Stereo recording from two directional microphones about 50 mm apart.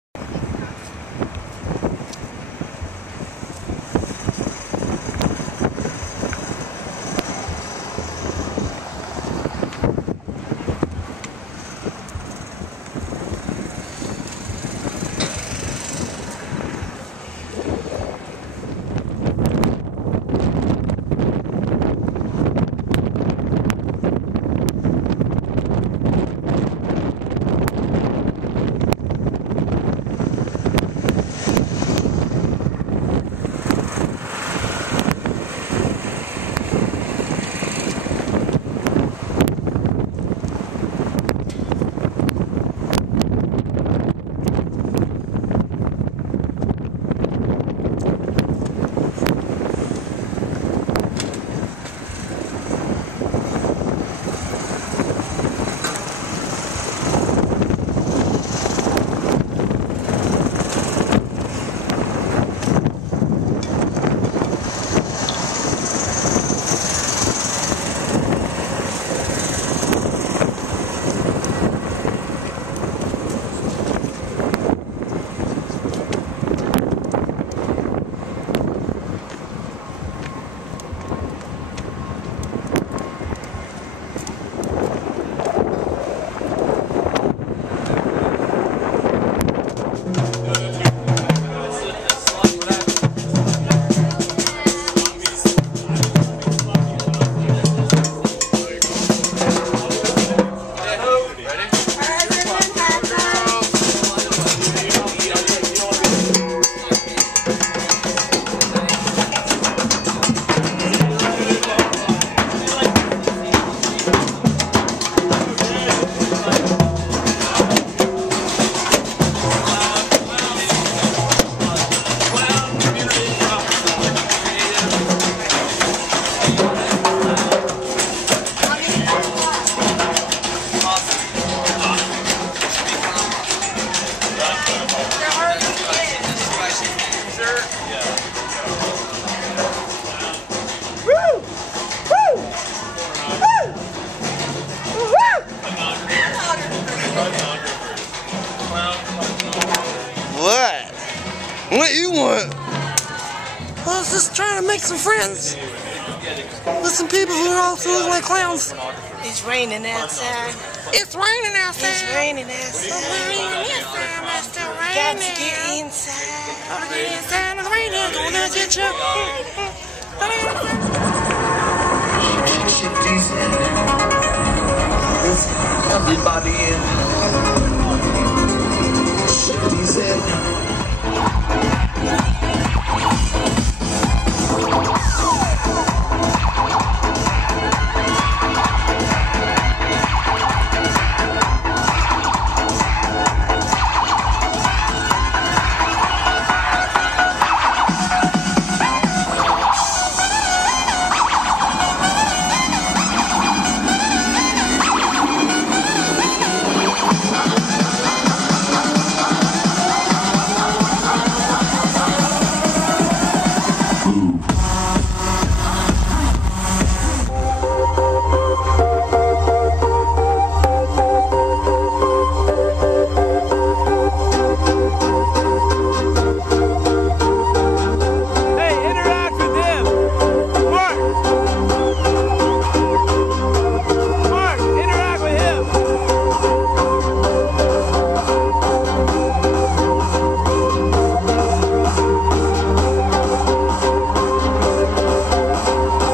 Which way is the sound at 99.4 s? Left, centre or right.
Centre.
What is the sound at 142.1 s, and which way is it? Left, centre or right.
Music, left.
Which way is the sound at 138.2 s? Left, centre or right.
Left.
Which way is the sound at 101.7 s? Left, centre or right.
Centre.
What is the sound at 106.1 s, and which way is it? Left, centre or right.
Music, left.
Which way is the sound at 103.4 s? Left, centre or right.
Left.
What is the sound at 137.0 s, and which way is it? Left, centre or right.
Music, left.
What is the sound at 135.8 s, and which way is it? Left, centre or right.
Music, centre.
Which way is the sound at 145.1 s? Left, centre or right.
Centre.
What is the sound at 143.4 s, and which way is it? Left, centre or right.
Music, centre.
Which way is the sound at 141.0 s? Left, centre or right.
Left.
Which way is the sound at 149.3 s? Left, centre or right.
Centre.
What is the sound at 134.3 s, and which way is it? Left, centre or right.
Music, centre.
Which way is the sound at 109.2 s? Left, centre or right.
Left.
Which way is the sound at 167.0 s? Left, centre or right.
Centre.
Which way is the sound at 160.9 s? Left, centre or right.
Centre.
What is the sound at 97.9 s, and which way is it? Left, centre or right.
Cowbell, left.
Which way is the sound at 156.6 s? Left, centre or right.
Centre.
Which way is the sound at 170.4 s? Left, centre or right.
Left.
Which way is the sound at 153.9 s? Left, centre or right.
Centre.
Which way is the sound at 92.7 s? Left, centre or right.
Left.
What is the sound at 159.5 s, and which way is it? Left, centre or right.
Speech, centre.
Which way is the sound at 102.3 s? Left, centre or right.
Left.